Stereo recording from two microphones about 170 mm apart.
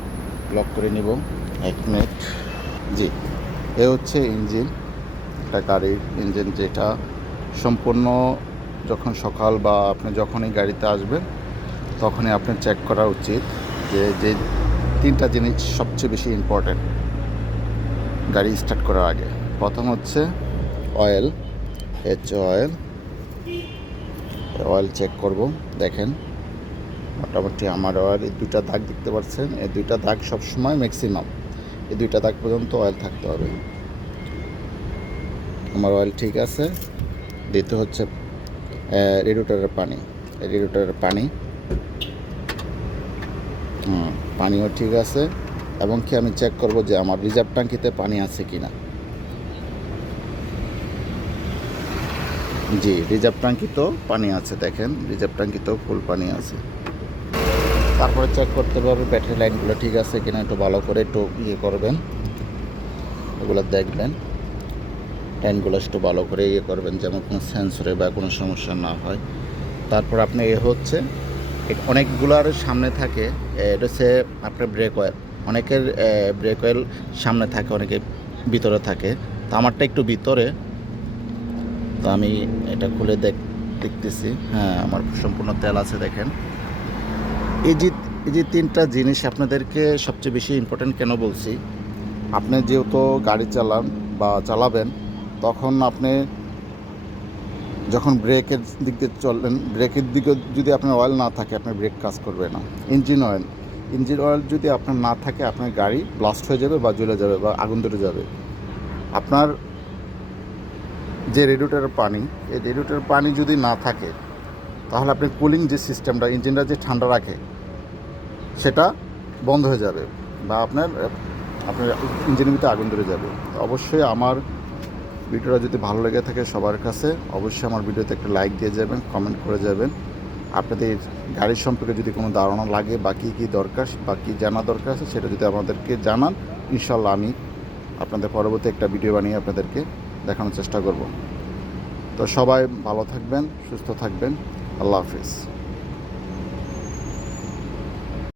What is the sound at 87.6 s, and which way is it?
Speech, 20° right (ahead or behind).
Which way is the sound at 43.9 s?
30° right (ahead or behind).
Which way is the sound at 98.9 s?
35° right (ahead or behind).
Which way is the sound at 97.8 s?
20° right (ahead or behind).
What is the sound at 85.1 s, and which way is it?
Speech, 10° right (ahead or behind).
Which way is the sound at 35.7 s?
35° right (ahead or behind).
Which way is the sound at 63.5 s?
25° right (ahead or behind).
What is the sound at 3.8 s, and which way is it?
Speech, 20° right (ahead or behind).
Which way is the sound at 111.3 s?
20° right (ahead or behind).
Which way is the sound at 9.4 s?
30° right (ahead or behind).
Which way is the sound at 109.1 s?
20° right (ahead or behind).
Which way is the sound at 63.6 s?
30° right (ahead or behind).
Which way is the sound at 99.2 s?
20° right (ahead or behind).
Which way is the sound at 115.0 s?
20° right (ahead or behind).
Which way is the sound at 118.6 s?
20° right (ahead or behind).